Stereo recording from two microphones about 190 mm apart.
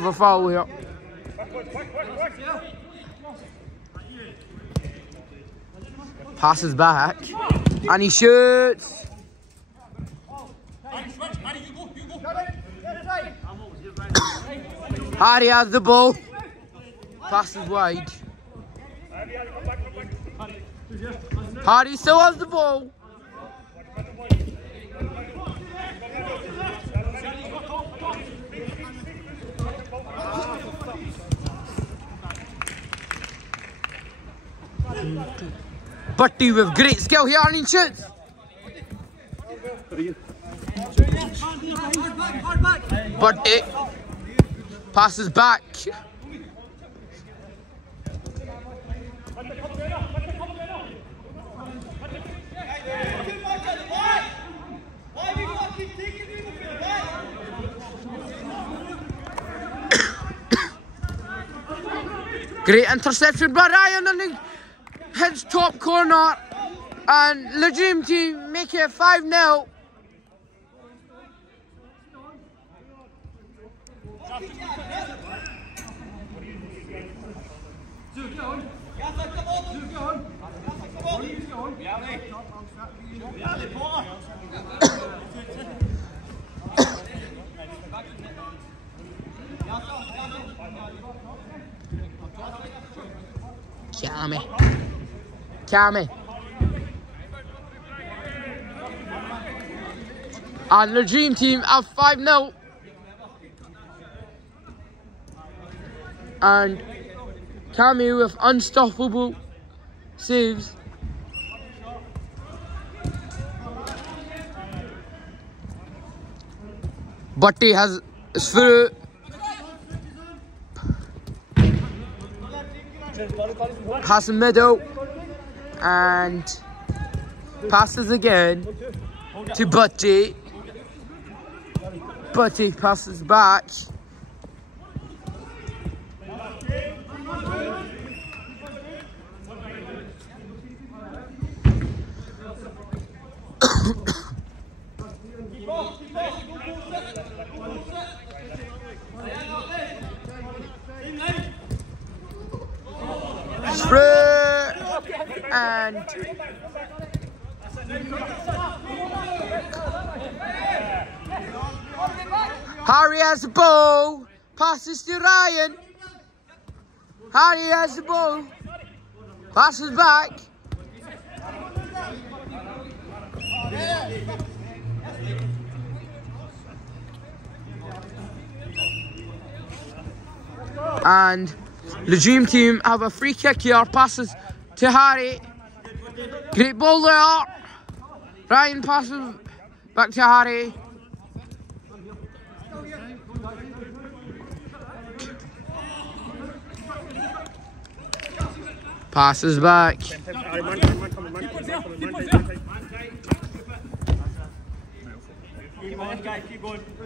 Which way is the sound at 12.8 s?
15° left (ahead or behind).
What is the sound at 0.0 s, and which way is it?
Speech, 10° right (ahead or behind).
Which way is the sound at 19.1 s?
55° right (ahead or behind).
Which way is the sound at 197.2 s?
65° left (ahead or behind).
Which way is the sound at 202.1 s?
Centre (ahead or behind).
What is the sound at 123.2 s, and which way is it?
Speech, 50° right (ahead or behind).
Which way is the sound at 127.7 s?
10° right (ahead or behind).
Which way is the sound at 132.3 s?
10° right (ahead or behind).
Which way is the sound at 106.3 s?
30° right (ahead or behind).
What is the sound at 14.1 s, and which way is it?
Cough, 20° right (ahead or behind).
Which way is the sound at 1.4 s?
55° right (ahead or behind).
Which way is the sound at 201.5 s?
20° left (ahead or behind).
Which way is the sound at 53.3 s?
65° right (ahead or behind).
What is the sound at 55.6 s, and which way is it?
Music, 60° right (ahead or behind).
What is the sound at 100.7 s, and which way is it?
A man's voice, 25° right (ahead or behind).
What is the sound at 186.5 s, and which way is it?
A man's voice, 5° left (ahead or behind).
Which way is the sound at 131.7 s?
5° right (ahead or behind).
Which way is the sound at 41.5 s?
60° right (ahead or behind).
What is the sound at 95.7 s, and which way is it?
A man's voice, 20° right (ahead or behind).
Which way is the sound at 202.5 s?
60° right (ahead or behind).